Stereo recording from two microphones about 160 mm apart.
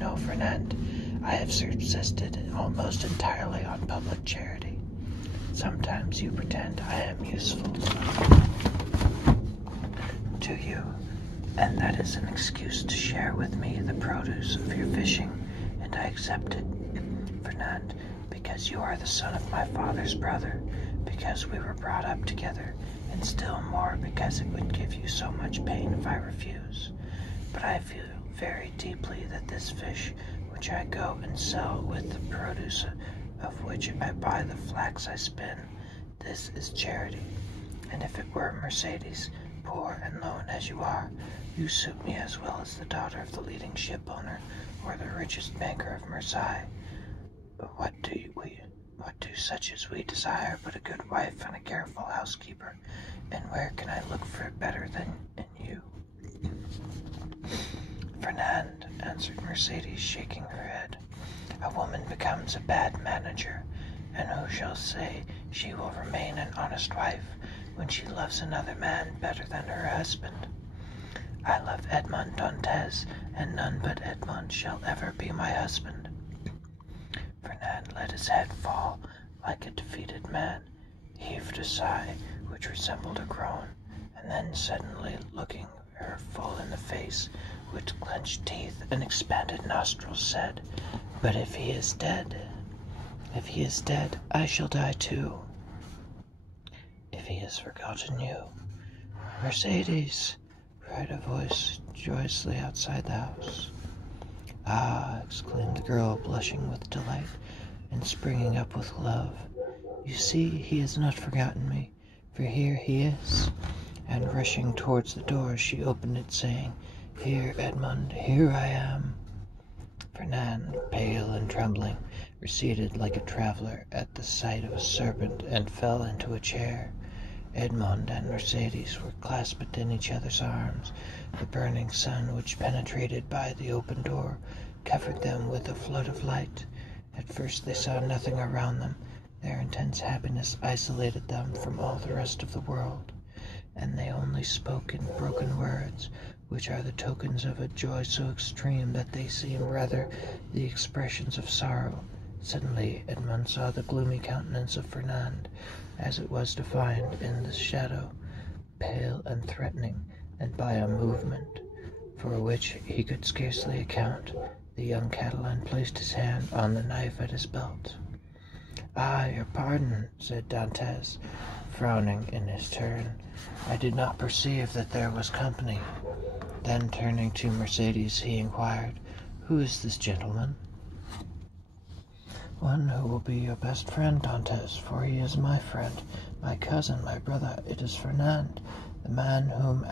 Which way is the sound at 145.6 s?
5° left (ahead or behind).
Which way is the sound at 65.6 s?
Centre (ahead or behind).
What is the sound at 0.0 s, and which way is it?
Speech, centre (ahead or behind).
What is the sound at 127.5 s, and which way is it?
Speech, centre (ahead or behind).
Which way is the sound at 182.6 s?
15° left (ahead or behind).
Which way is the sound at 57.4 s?
Centre (ahead or behind).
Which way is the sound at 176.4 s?
Centre (ahead or behind).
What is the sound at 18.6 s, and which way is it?
Speech, centre (ahead or behind).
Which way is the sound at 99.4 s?
5° left (ahead or behind).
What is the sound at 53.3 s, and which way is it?
Speech, centre (ahead or behind).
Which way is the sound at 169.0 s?
10° left (ahead or behind).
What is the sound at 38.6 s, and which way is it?
Speech, centre (ahead or behind).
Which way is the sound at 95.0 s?
Centre (ahead or behind).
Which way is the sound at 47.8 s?
Centre (ahead or behind).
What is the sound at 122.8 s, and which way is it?
Speech, 5° left (ahead or behind).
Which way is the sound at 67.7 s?
Centre (ahead or behind).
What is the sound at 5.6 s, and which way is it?
Speech, 10° left (ahead or behind).